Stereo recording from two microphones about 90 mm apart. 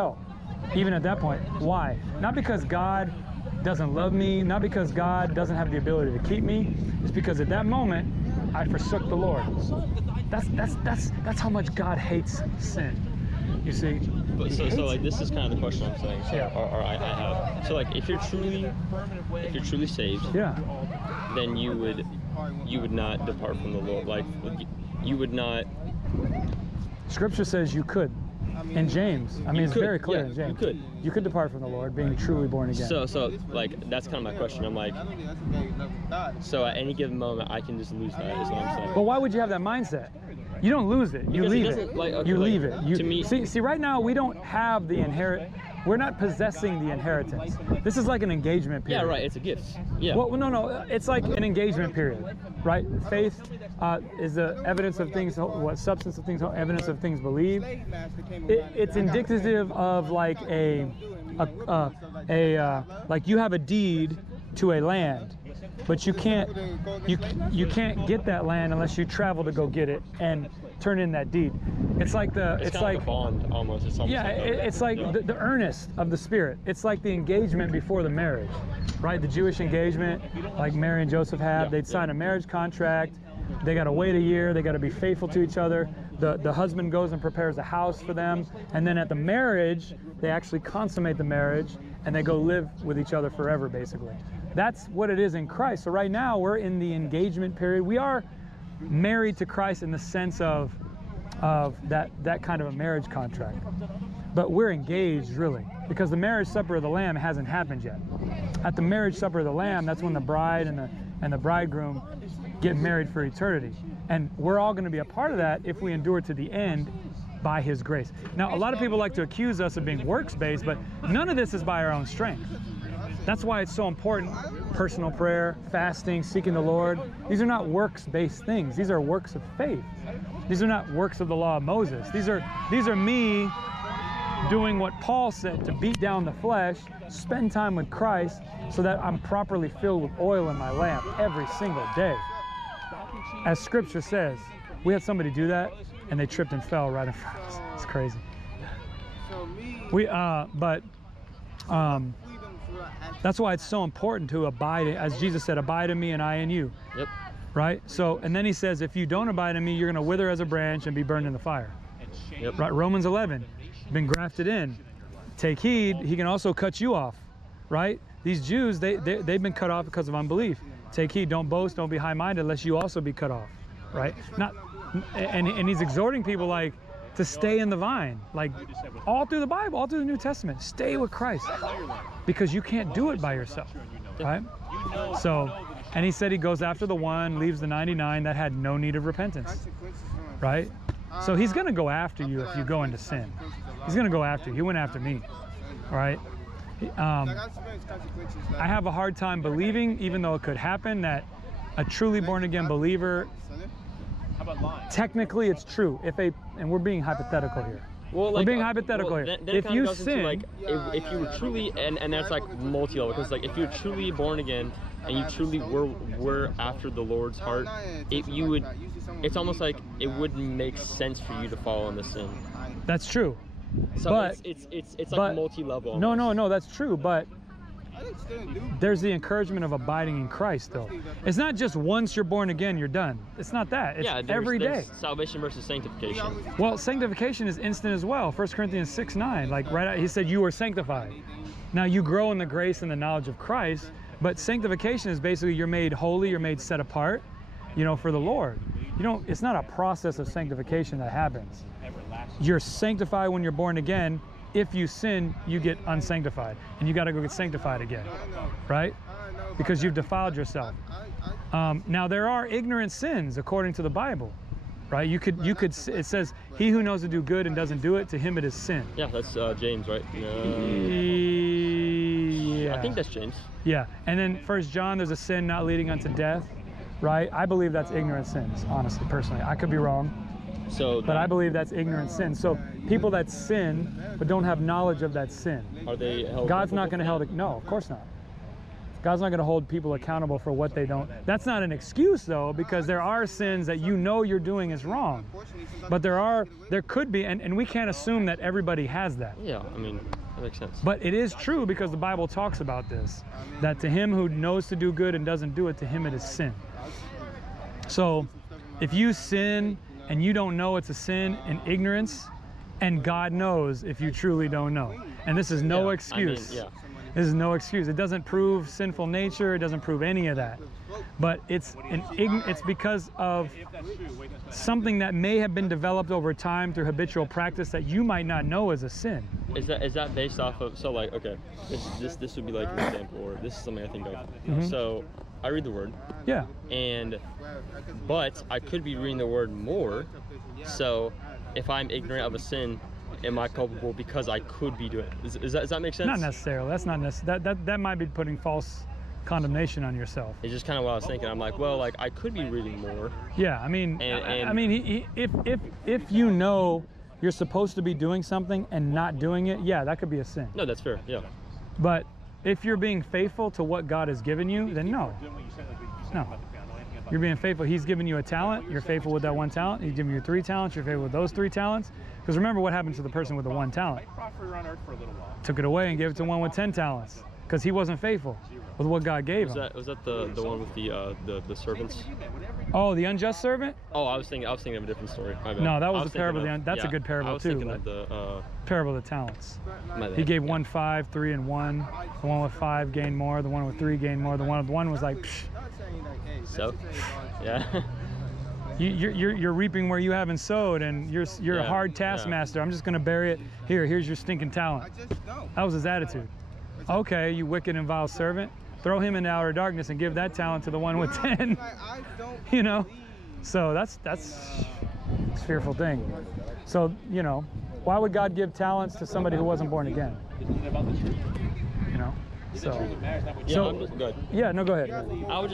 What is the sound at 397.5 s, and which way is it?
Speech, 15° left (ahead or behind).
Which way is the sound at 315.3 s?
5° left (ahead or behind).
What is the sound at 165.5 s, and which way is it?
Speech, 5° left (ahead or behind).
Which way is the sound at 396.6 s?
Centre (ahead or behind).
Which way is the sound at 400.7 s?
20° left (ahead or behind).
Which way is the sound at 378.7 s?
5° left (ahead or behind).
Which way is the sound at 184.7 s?
5° left (ahead or behind).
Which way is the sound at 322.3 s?
Centre (ahead or behind).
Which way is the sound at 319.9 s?
15° left (ahead or behind).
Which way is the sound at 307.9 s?
10° left (ahead or behind).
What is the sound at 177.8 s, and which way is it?
Speech, 15° left (ahead or behind).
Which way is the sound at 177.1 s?
Centre (ahead or behind).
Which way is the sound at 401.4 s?
10° left (ahead or behind).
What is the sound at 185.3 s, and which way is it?
Speech, 10° left (ahead or behind).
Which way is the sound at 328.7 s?
5° left (ahead or behind).